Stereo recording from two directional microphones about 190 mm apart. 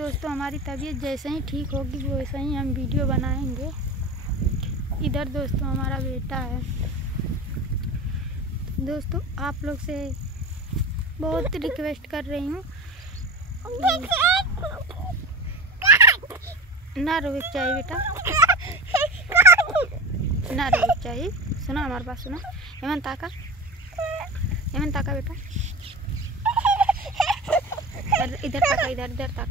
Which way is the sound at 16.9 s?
Centre (ahead or behind).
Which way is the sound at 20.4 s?
5° right (ahead or behind).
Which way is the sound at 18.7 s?
10° right (ahead or behind).